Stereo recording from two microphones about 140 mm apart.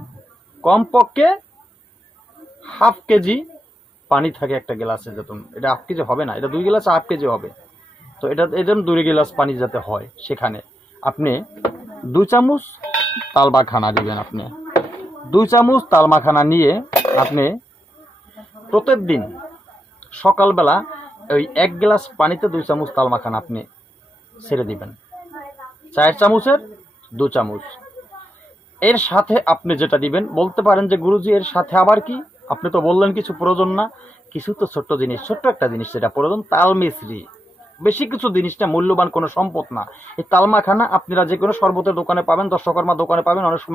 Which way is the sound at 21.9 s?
5° left (ahead or behind).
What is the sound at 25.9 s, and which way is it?
Speech, 10° left (ahead or behind).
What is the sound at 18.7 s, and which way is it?
Speech, 5° left (ahead or behind).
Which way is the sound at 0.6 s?
5° left (ahead or behind).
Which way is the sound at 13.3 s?
30° left (ahead or behind).